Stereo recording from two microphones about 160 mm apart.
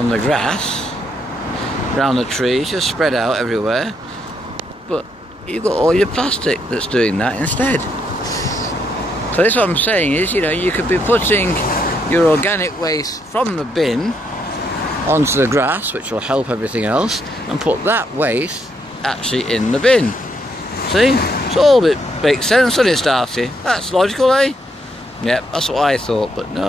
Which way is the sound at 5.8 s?
5° left (ahead or behind).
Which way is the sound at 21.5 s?
Centre (ahead or behind).